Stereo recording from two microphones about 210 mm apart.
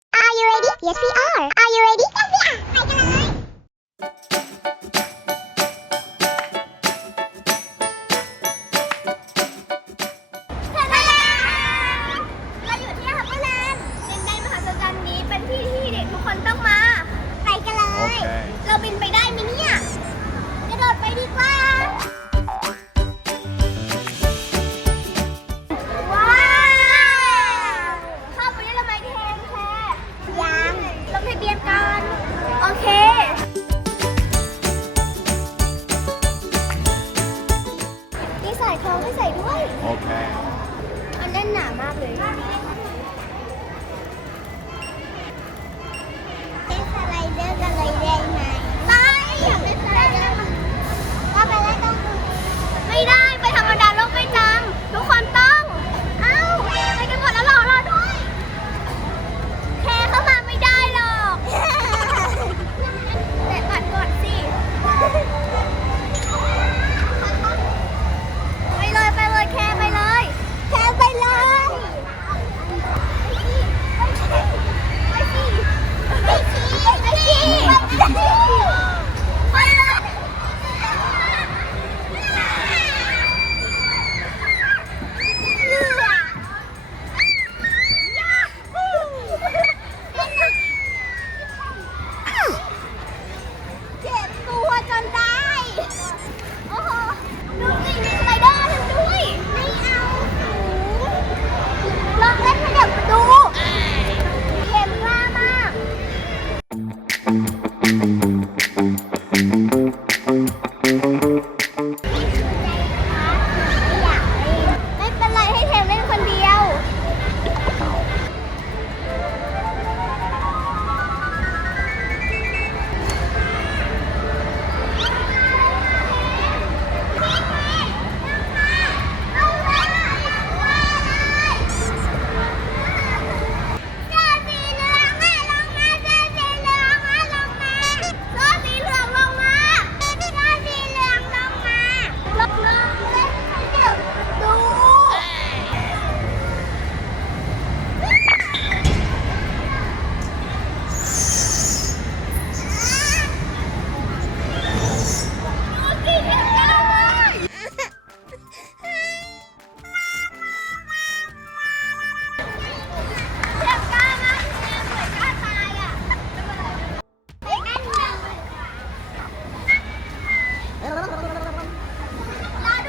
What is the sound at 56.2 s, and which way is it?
Children playing, centre (ahead or behind).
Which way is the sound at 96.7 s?
Centre (ahead or behind).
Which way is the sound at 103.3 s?
Centre (ahead or behind).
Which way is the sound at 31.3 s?
Centre (ahead or behind).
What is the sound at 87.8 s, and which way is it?
Screaming, centre (ahead or behind).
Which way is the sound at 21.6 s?
Centre (ahead or behind).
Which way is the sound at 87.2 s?
Centre (ahead or behind).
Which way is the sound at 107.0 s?
Centre (ahead or behind).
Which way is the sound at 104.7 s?
5° left (ahead or behind).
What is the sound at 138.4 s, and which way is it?
Children playing, 5° left (ahead or behind).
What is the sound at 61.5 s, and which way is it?
Baby cry, 15° left (ahead or behind).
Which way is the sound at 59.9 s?
5° right (ahead or behind).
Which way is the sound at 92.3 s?
Centre (ahead or behind).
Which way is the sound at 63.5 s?
Centre (ahead or behind).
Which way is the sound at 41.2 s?
15° left (ahead or behind).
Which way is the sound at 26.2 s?
Centre (ahead or behind).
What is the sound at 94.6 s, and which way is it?
Children playing, 5° left (ahead or behind).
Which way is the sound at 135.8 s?
5° left (ahead or behind).